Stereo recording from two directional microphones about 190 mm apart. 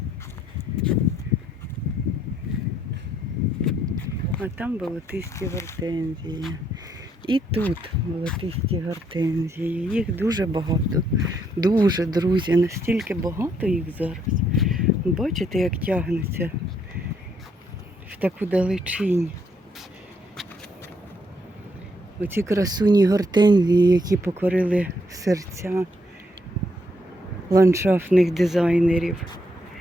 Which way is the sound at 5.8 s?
20° right (ahead or behind).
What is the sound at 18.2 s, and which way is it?
Speech, 10° right (ahead or behind).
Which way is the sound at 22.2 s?
10° right (ahead or behind).